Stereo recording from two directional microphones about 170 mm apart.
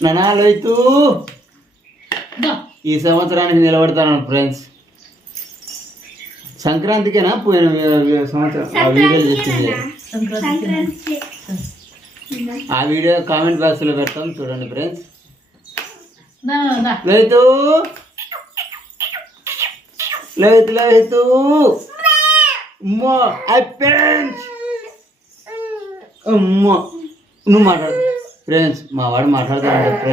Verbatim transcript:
నానాలైతూ ఈ సంవత్సరానికి నిలబడతాను ఫ్రెండ్స్. సంక్రాంతికేనా పోయిన సంవత్సరం ఆ వీడియోలు చేసింది, ఆ వీడియో కామెంట్ బాక్స్లో పెడతాం చూడండి ఫ్రెండ్స్. లైతూ లైతు లైతూ అమ్మో ఫ్రెండ్స్ అమ్మో నువ్వు మాట్లాడు ఫ్రెండ్స్, మా వాడు మాట్లాడతాడు ఫ్రెండ్స్.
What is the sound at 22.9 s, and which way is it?
Speech, 15° right (ahead or behind).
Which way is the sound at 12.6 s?
15° right (ahead or behind).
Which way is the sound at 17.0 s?
15° right (ahead or behind).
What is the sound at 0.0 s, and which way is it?
Speech, 20° right (ahead or behind).